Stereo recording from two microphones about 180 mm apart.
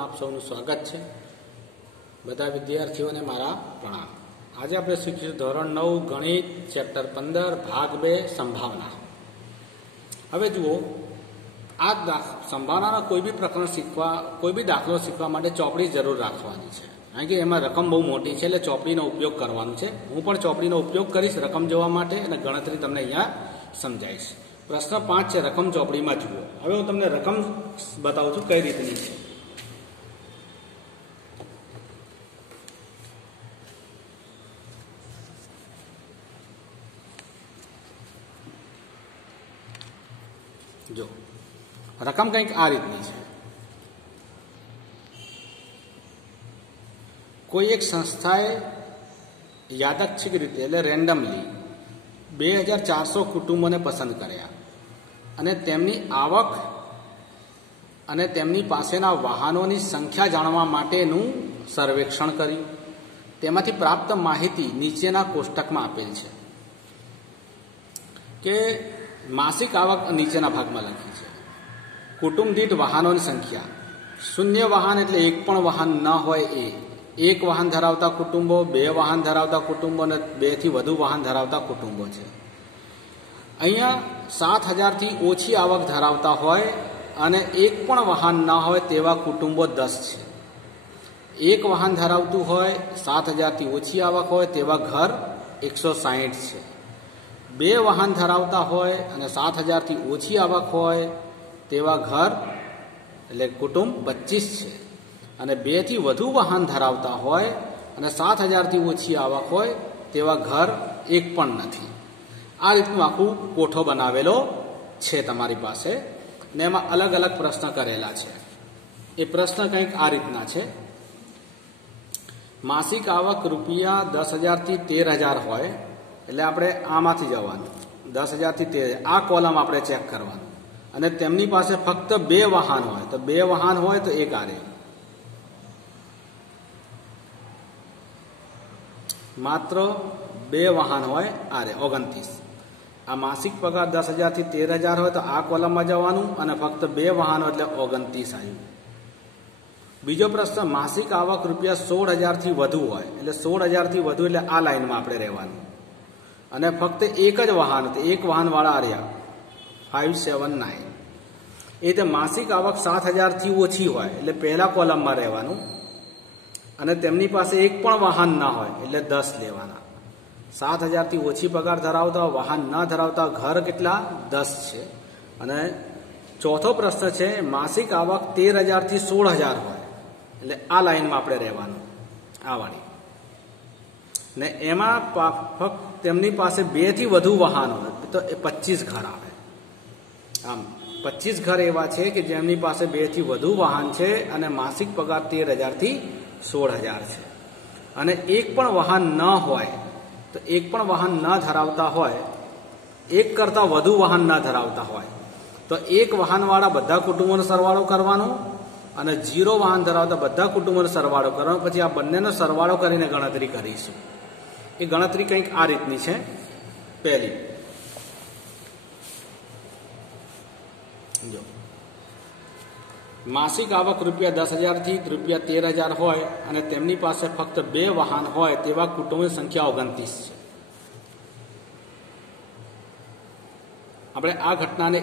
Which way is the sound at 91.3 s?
25° right (ahead or behind).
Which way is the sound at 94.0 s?
20° right (ahead or behind).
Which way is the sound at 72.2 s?
20° right (ahead or behind).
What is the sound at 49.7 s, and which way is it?
A man's voice, 25° right (ahead or behind).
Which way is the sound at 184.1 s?
15° right (ahead or behind).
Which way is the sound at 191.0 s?
15° right (ahead or behind).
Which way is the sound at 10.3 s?
30° right (ahead or behind).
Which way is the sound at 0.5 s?
25° right (ahead or behind).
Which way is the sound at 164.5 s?
15° right (ahead or behind).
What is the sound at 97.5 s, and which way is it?
A man's voice, 20° right (ahead or behind).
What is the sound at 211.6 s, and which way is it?
A man's voice, 20° right (ahead or behind).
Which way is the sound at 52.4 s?
20° right (ahead or behind).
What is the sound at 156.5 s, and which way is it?
A man's voice, 20° right (ahead or behind).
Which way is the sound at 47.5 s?
20° right (ahead or behind).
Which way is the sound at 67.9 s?
25° right (ahead or behind).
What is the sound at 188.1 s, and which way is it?
A man's voice, 15° right (ahead or behind).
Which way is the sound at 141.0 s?
20° right (ahead or behind).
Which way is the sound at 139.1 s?
20° right (ahead or behind).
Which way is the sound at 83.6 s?
25° right (ahead or behind).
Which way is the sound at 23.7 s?
30° right (ahead or behind).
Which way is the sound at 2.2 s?
25° right (ahead or behind).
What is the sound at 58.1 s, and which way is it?
A man's voice, 20° right (ahead or behind).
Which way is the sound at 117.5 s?
25° right (ahead or behind).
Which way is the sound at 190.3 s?
20° right (ahead or behind).